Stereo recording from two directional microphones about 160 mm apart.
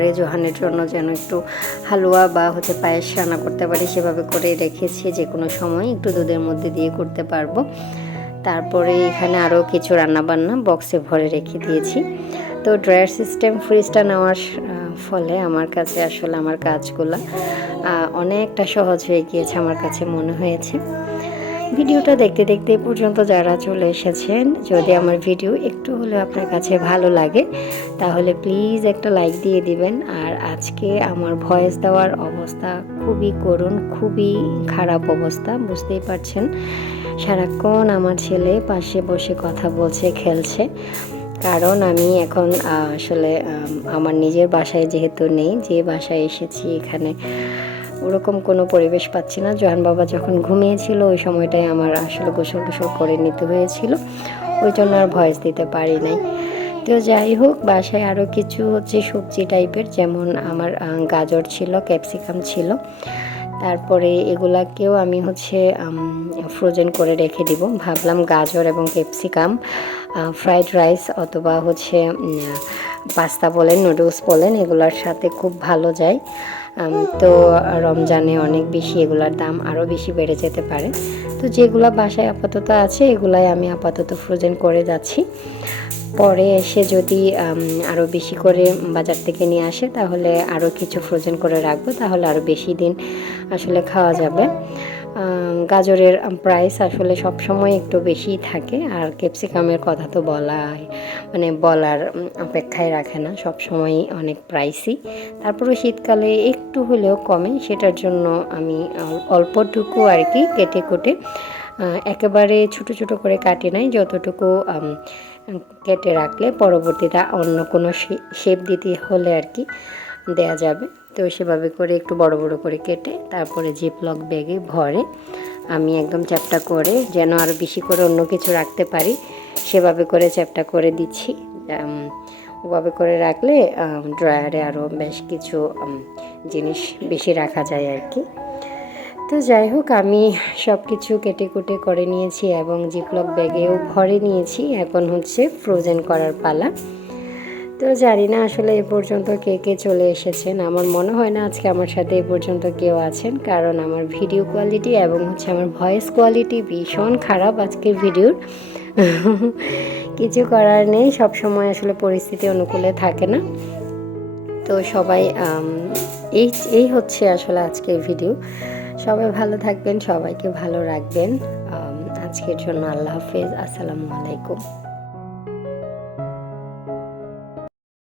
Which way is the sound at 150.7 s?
40° left (ahead or behind).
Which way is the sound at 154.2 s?
30° left (ahead or behind).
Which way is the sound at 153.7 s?
40° left (ahead or behind).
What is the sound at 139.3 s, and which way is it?
A woman's voice, 20° left (ahead or behind).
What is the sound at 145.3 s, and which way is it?
A woman's voice, 25° left (ahead or behind).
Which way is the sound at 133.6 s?
25° left (ahead or behind).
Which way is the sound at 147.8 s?
20° left (ahead or behind).